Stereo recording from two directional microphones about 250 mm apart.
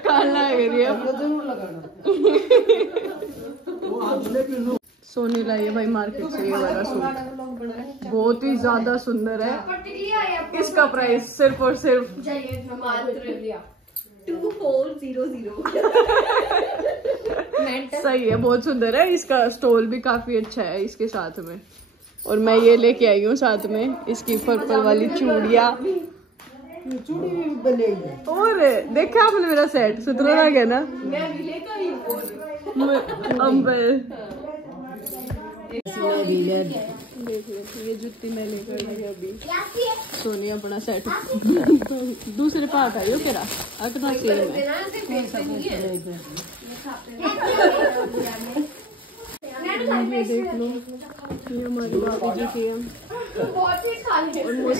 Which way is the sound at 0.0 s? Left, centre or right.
Centre.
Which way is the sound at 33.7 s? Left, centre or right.
Right.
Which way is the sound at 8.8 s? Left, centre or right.
Centre.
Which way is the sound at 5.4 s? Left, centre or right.
Centre.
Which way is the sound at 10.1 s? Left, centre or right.
Centre.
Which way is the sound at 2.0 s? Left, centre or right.
Centre.